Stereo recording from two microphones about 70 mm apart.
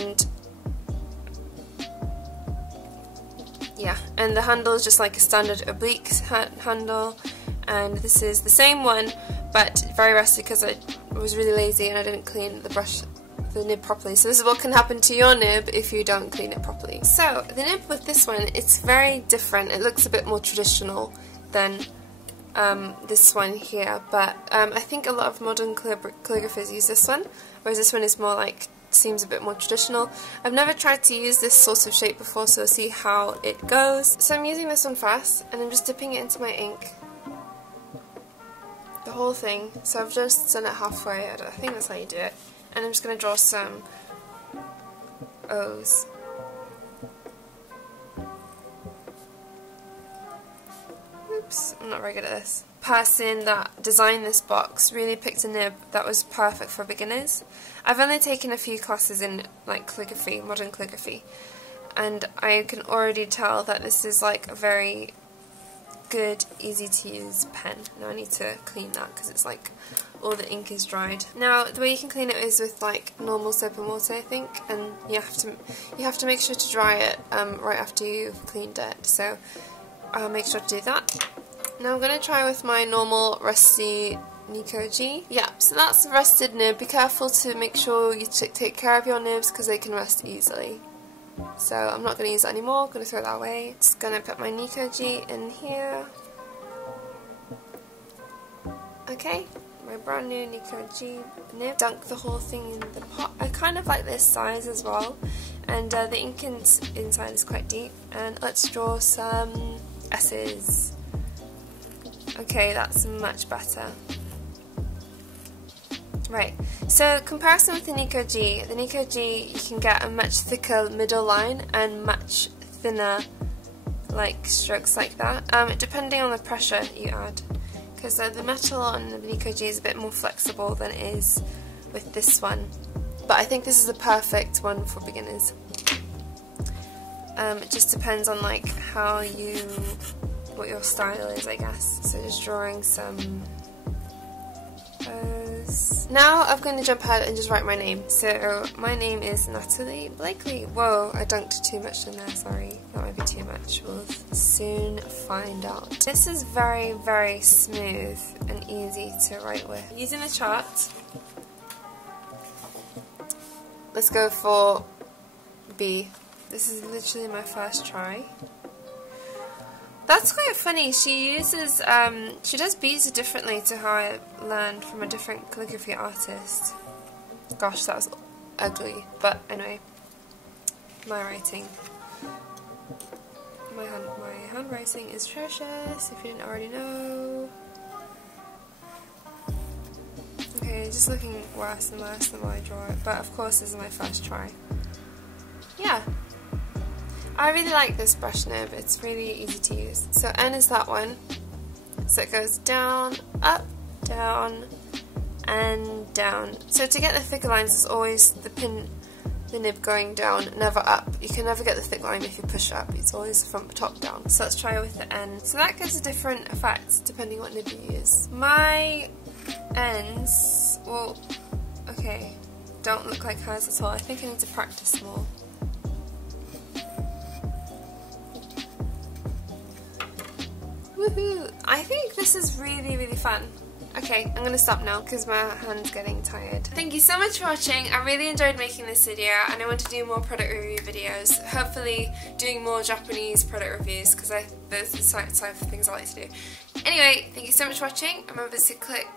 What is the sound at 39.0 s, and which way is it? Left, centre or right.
A woman's voice, right.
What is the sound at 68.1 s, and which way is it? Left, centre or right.
A woman's voice, right.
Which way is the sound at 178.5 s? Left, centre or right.
Right.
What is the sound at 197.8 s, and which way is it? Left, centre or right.
A woman's voice, right.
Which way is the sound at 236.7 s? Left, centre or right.
Centre.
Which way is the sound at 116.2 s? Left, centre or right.
Right.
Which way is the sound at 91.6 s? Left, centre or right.
Right.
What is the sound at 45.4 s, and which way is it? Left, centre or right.
A woman's voice, right.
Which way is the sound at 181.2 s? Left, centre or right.
Right.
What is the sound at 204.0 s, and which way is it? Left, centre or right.
A woman's voice, right.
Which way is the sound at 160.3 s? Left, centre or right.
Right.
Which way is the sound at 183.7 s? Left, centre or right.
Right.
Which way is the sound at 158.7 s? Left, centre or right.
Right.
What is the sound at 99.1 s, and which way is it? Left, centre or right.
A woman's voice, right.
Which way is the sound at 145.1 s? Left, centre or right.
Right.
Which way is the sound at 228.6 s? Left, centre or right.
Centre.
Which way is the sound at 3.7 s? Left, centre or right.
Right.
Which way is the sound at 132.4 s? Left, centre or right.
Right.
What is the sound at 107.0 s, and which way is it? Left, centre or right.
A woman's voice, right.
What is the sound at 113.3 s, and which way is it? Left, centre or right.
A woman's voice, right.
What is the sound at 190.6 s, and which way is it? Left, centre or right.
A woman's voice, right.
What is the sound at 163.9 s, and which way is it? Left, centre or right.
A woman's voice, right.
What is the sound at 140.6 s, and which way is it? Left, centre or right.
A woman's voice, right.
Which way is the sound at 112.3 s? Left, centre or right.
Right.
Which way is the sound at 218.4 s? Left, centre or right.
Right.